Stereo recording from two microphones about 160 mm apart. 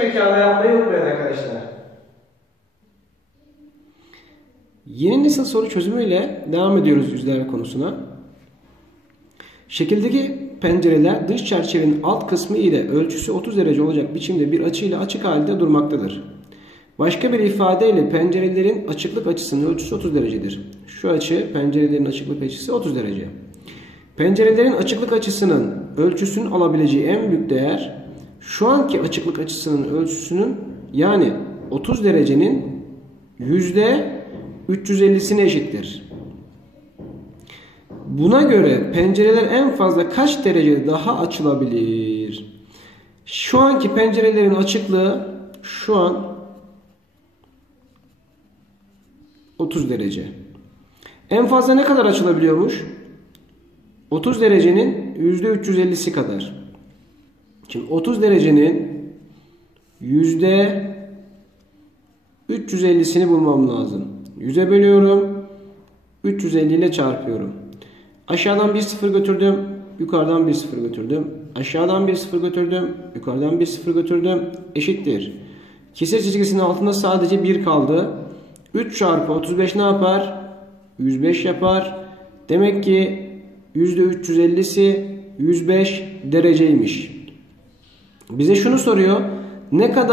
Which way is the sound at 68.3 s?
40° right (ahead or behind).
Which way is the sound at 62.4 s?
40° right (ahead or behind).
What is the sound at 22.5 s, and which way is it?
A man's voice, 40° right (ahead or behind).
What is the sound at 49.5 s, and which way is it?
A man's voice, 40° right (ahead or behind).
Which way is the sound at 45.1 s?
40° right (ahead or behind).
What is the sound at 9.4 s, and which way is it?
Speech, 40° right (ahead or behind).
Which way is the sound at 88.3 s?
40° right (ahead or behind).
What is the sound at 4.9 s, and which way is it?
Speech, 40° right (ahead or behind).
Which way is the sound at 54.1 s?
40° right (ahead or behind).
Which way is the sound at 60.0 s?
40° right (ahead or behind).